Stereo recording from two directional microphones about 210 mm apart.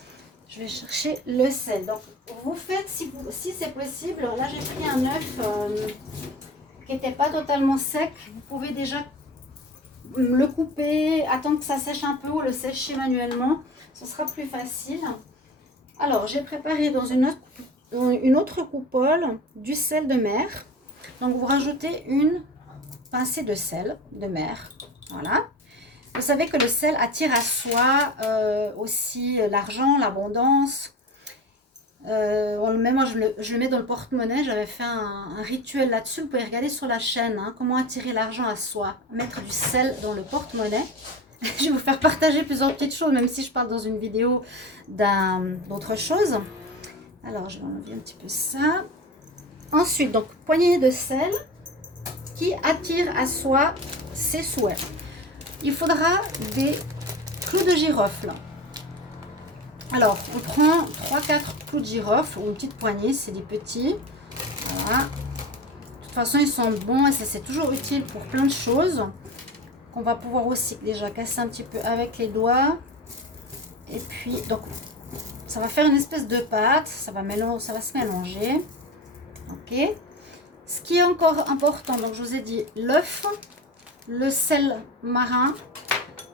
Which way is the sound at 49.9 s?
40° right (ahead or behind).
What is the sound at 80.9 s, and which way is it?
A woman's voice, 55° right (ahead or behind).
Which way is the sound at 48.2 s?
55° right (ahead or behind).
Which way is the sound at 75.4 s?
55° right (ahead or behind).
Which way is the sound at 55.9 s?
55° right (ahead or behind).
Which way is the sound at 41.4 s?
55° right (ahead or behind).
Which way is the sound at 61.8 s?
55° right (ahead or behind).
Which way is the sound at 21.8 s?
55° right (ahead or behind).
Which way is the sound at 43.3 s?
55° right (ahead or behind).